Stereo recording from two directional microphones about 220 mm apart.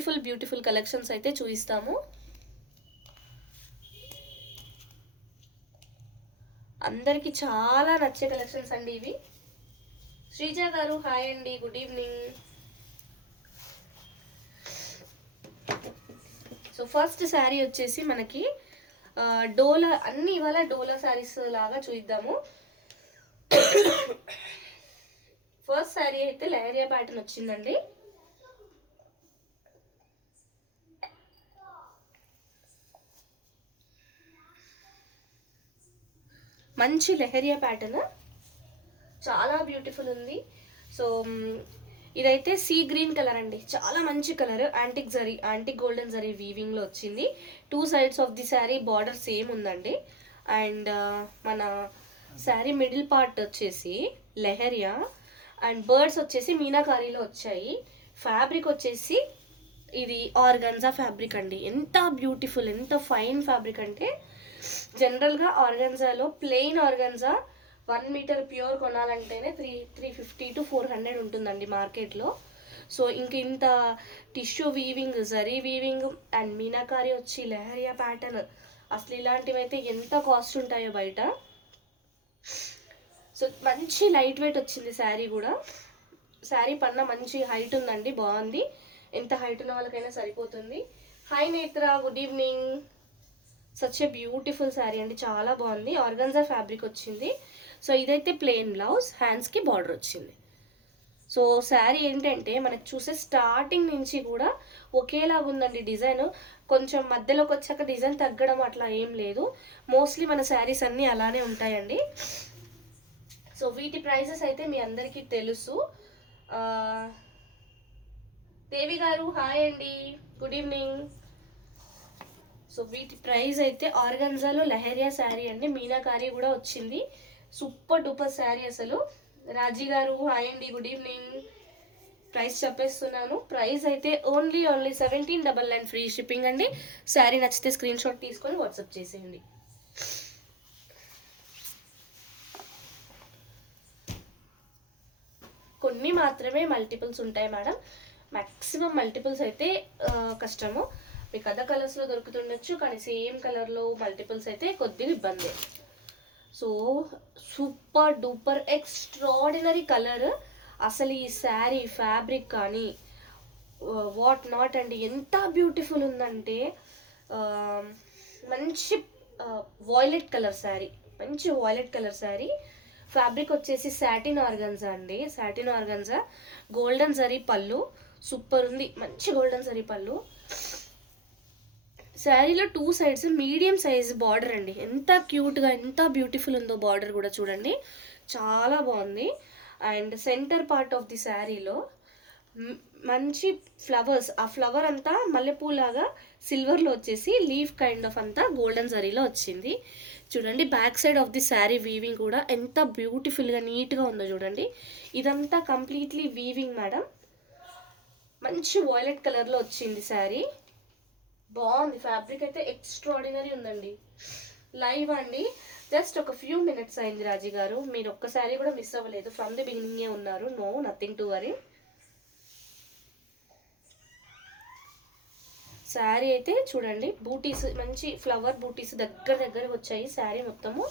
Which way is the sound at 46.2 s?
45° right (ahead or behind).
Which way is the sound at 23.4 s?
50° right (ahead or behind).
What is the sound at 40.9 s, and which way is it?
A woman's voice, 45° right (ahead or behind).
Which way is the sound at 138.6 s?
45° right (ahead or behind).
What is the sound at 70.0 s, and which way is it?
Speech, 50° right (ahead or behind).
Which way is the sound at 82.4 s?
50° right (ahead or behind).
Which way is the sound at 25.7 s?
45° right (ahead or behind).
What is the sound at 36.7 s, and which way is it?
A woman's voice, 50° right (ahead or behind).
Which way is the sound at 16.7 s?
50° right (ahead or behind).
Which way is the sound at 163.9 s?
45° right (ahead or behind).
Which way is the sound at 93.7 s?
45° right (ahead or behind).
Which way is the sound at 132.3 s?
50° right (ahead or behind).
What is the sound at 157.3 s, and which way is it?
A woman's voice, 45° right (ahead or behind).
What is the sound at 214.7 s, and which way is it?
A woman's voice, 50° right (ahead or behind).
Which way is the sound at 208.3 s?
50° right (ahead or behind).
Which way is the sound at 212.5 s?
45° right (ahead or behind).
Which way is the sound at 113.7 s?
50° right (ahead or behind).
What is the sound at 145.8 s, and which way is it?
A woman's voice, 55° right (ahead or behind).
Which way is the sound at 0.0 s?
50° right (ahead or behind).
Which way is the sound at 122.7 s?
50° right (ahead or behind).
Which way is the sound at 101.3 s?
45° right (ahead or behind).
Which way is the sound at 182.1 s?
50° right (ahead or behind).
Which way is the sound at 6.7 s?
50° right (ahead or behind).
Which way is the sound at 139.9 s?
50° right (ahead or behind).